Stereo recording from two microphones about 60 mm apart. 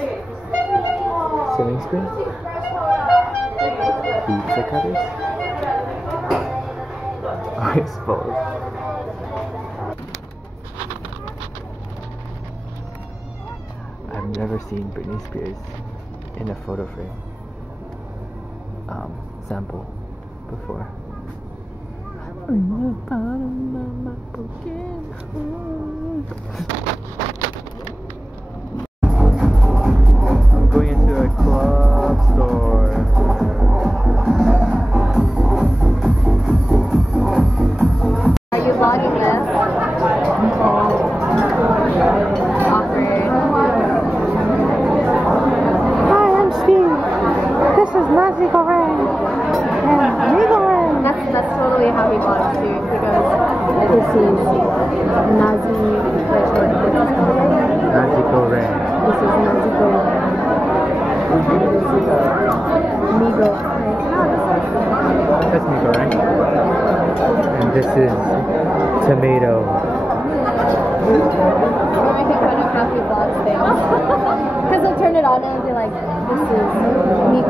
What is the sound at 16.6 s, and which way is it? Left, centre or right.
Speech, centre.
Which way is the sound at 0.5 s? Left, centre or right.
Centre.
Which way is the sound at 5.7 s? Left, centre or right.
Centre.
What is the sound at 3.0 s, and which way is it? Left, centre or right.
Music, centre.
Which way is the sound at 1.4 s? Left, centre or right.
Centre.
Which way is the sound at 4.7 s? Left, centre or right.
Centre.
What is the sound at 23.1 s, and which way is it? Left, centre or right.
Speech, centre.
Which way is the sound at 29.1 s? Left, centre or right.
Centre.